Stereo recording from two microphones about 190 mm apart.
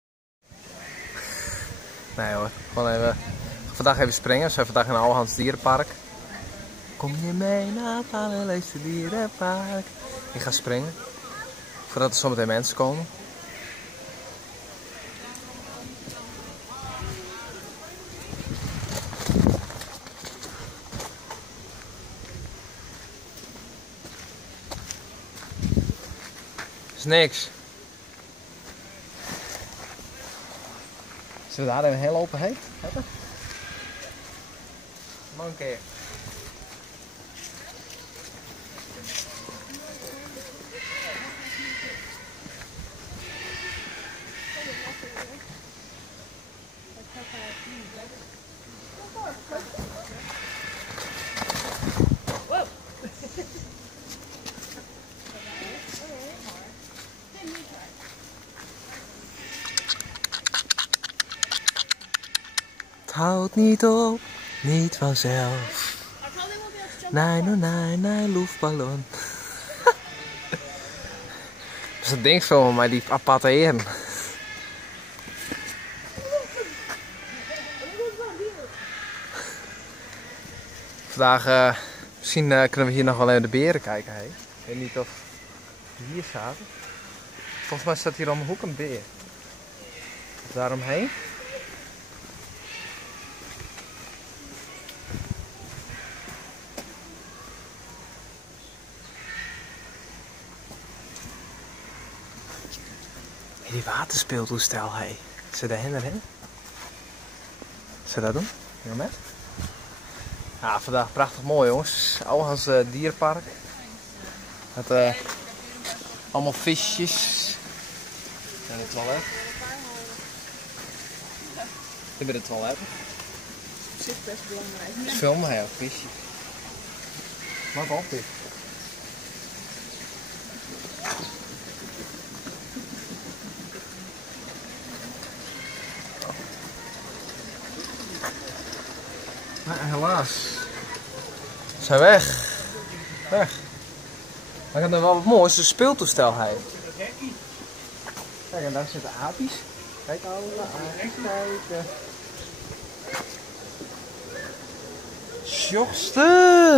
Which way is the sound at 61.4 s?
25° left (ahead or behind).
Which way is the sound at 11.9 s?
15° left (ahead or behind).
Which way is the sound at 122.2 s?
50° left (ahead or behind).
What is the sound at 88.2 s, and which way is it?
Speech, 5° right (ahead or behind).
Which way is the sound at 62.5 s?
15° left (ahead or behind).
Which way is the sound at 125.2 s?
55° left (ahead or behind).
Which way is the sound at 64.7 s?
15° left (ahead or behind).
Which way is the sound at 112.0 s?
5° left (ahead or behind).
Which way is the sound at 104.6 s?
15° left (ahead or behind).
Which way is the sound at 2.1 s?
10° left (ahead or behind).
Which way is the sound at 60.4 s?
10° left (ahead or behind).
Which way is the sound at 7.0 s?
10° left (ahead or behind).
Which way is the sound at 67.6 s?
15° left (ahead or behind).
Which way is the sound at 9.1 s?
10° left (ahead or behind).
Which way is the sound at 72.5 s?
10° left (ahead or behind).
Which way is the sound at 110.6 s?
10° left (ahead or behind).